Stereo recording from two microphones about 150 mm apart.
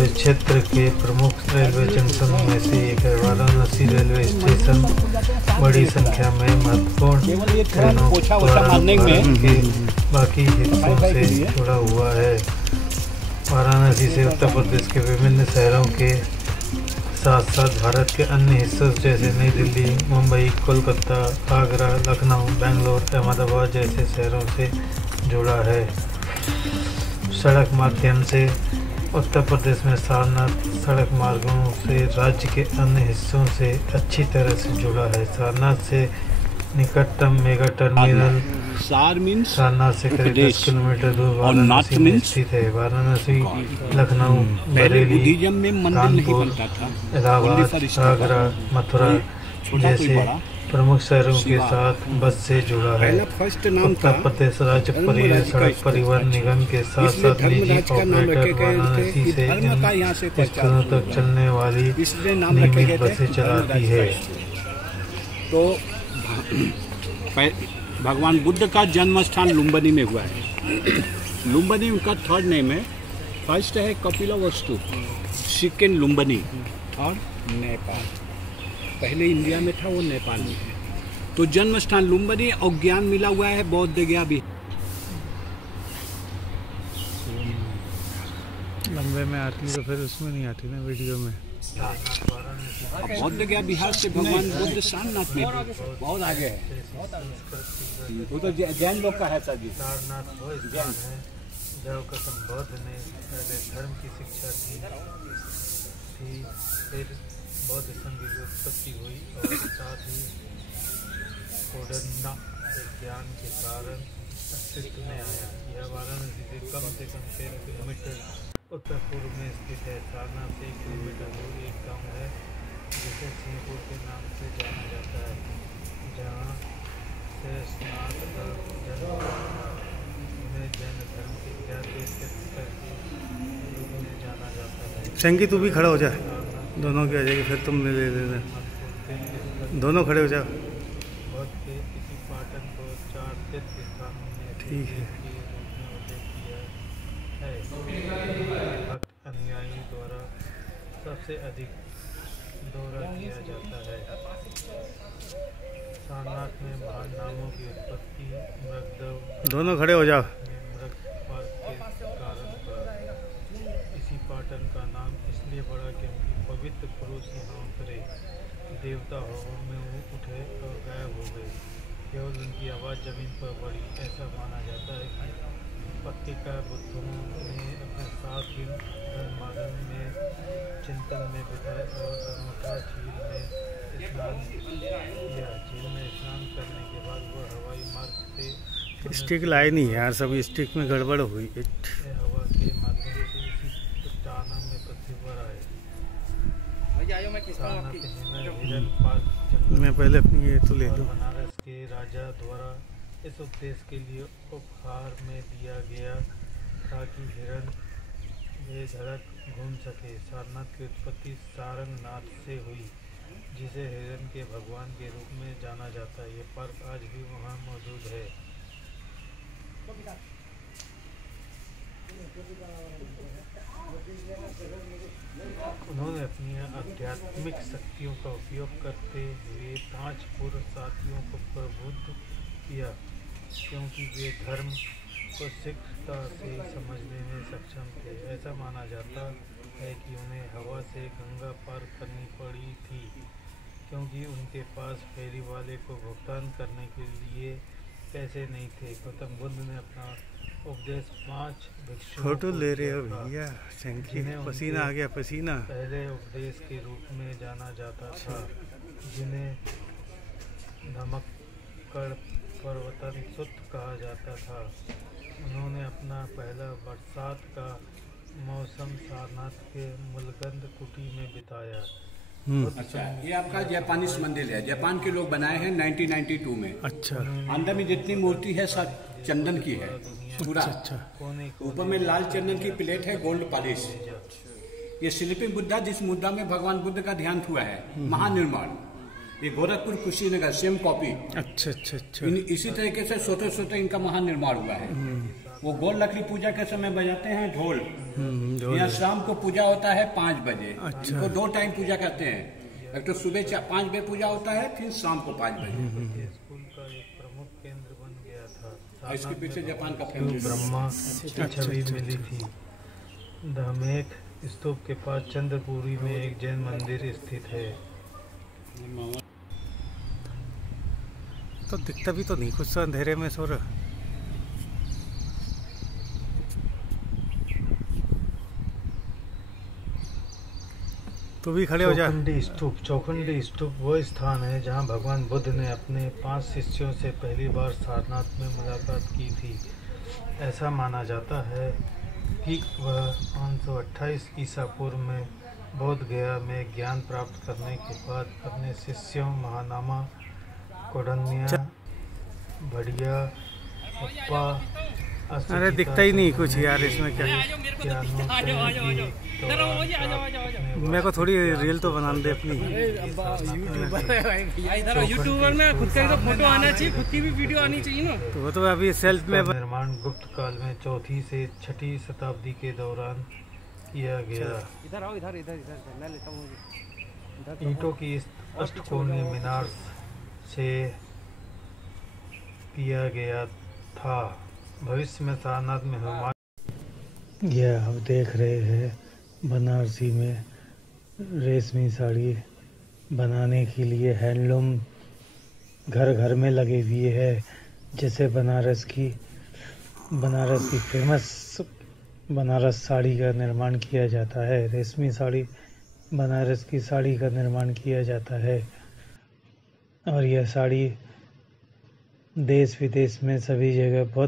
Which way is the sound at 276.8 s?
5° left (ahead or behind).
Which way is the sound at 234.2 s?
Centre (ahead or behind).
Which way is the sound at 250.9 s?
Centre (ahead or behind).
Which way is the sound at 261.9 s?
Centre (ahead or behind).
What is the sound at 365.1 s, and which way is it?
Speech, 70° right (ahead or behind).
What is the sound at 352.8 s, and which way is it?
Speech, centre (ahead or behind).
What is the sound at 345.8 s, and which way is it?
Speech, centre (ahead or behind).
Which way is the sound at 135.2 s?
10° left (ahead or behind).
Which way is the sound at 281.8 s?
80° left.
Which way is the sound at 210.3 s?
Centre (ahead or behind).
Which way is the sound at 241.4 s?
Centre (ahead or behind).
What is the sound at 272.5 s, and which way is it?
Speech, 15° left (ahead or behind).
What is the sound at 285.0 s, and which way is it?
A man's voice, 90° left.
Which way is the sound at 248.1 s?
Centre (ahead or behind).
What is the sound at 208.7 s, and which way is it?
Speech, centre (ahead or behind).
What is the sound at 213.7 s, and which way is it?
Speech, centre (ahead or behind).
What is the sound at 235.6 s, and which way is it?
Speech, centre (ahead or behind).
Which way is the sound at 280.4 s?
5° left (ahead or behind).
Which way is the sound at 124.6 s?
50° right (ahead or behind).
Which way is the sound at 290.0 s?
90° left.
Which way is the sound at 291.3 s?
5° left (ahead or behind).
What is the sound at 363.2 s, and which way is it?
Speech, 25° right (ahead or behind).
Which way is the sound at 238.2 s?
Centre (ahead or behind).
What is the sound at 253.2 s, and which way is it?
Speech, 5° left (ahead or behind).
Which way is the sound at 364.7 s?
60° right (ahead or behind).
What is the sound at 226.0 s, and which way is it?
Speech, centre (ahead or behind).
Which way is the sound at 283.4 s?
80° left.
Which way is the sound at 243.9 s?
Centre (ahead or behind).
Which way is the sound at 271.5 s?
Centre (ahead or behind).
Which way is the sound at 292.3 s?
90° left.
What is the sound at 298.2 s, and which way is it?
Speech, 5° left (ahead or behind).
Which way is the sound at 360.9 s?
10° left (ahead or behind).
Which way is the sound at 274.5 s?
90° left.